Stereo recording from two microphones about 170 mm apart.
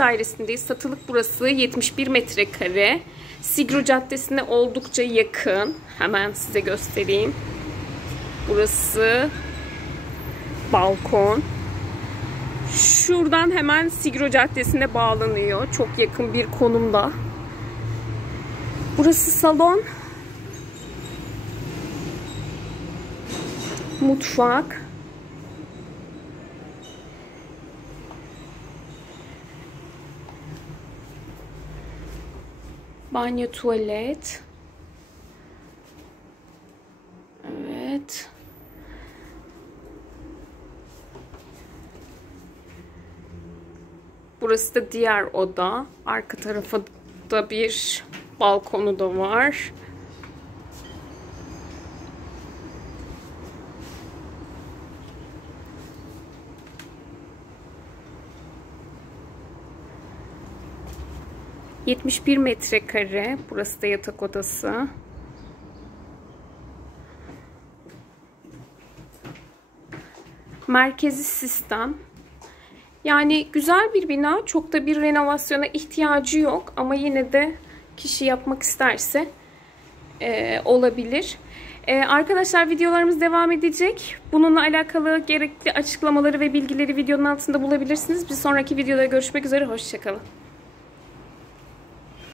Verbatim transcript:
dairesindeyiz. Satılık burası. yetmiş bir metrekare. Sigro Caddesi'ne oldukça yakın. Hemen size göstereyim. Burası balkon. Şuradan hemen Sigro Caddesi'ne bağlanıyor. Çok yakın bir konumda. Burası salon. Mutfak. Banyo, tuvalet. Evet. Burası da diğer oda. Arka tarafa da bir balkonu da var. yetmiş bir metrekare. Burası da yatak odası. Merkezi sistem. Yani güzel bir bina. Çok da bir renovasyona ihtiyacı yok. Ama yine de kişi yapmak isterse e, olabilir. E, arkadaşlar videolarımız devam edecek. Bununla alakalı gerekli açıklamaları ve bilgileri videonun altında bulabilirsiniz. Bir sonraki videoda görüşmek üzere. Hoşça kalın.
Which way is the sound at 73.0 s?
5° left (ahead or behind).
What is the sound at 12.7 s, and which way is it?
Speech, 5° left (ahead or behind).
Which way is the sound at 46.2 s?
10° left (ahead or behind).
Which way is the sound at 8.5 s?
Centre (ahead or behind).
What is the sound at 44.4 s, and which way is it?
A woman's voice, 5° left (ahead or behind).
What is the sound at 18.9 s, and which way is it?
Speech, 15° left (ahead or behind).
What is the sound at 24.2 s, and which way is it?
A woman's voice, centre (ahead or behind).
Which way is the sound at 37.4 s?
10° right (ahead or behind).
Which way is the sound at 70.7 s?
10° left (ahead or behind).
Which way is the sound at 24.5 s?
15° left (ahead or behind).